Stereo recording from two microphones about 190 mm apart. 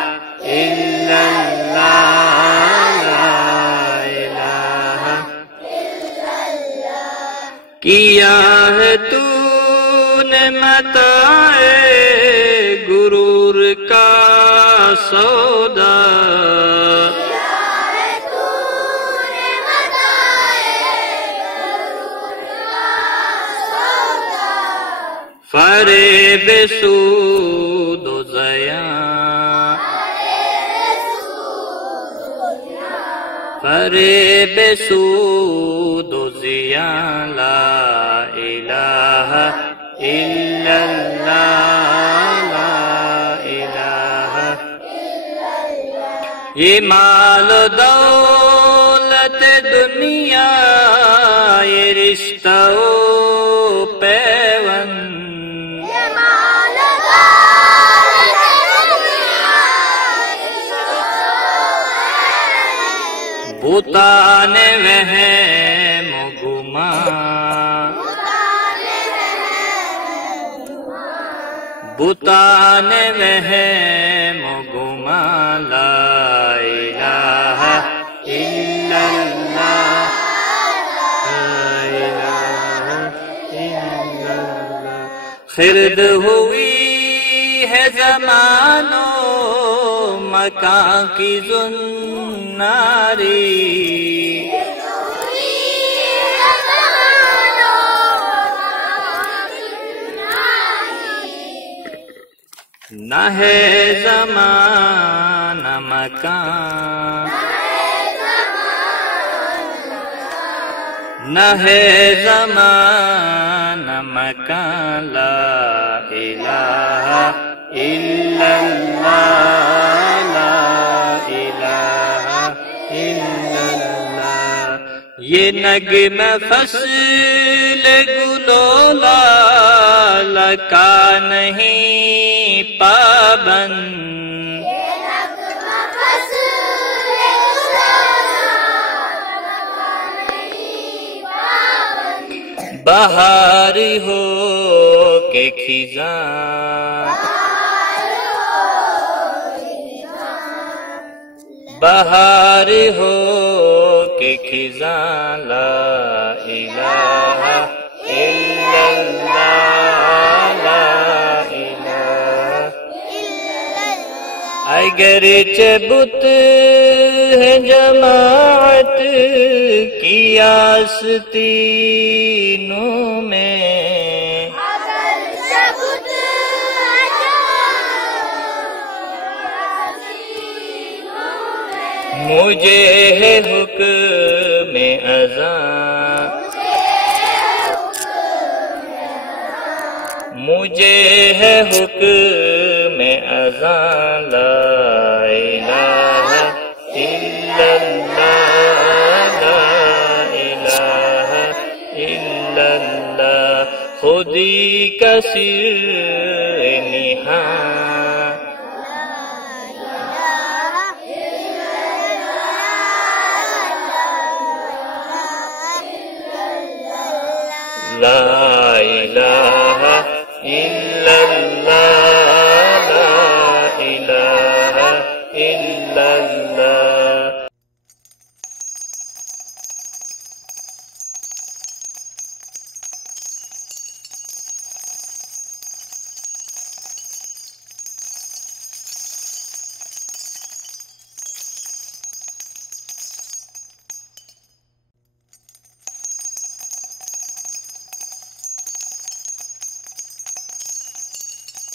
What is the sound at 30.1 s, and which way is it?
Music, 20° right (ahead or behind).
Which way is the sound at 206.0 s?
50° left (ahead or behind).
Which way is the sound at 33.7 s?
50° left (ahead or behind).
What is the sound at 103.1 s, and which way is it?
Mantra, 50° left (ahead or behind).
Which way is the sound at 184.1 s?
55° left (ahead or behind).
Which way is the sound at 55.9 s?
10° right (ahead or behind).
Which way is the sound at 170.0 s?
50° left (ahead or behind).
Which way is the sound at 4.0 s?
65° left (ahead or behind).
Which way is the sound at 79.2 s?
65° left (ahead or behind).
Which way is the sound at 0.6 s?
60° left (ahead or behind).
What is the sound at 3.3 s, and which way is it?
Music, 65° left (ahead or behind).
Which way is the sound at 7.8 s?
55° left (ahead or behind).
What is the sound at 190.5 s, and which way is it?
Mantra, 50° left (ahead or behind).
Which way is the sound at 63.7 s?
50° left (ahead or behind).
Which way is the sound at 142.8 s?
55° left (ahead or behind).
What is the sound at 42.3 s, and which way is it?
Mantra, 45° left (ahead or behind).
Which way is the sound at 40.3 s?
55° left (ahead or behind).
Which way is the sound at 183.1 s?
50° left (ahead or behind).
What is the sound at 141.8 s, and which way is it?
Child singing, 20° right (ahead or behind).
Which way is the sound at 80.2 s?
5° left (ahead or behind).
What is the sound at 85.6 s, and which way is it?
Mantra, 55° left (ahead or behind).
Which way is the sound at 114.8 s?
55° left (ahead or behind).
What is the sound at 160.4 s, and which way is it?
Chant, 55° left (ahead or behind).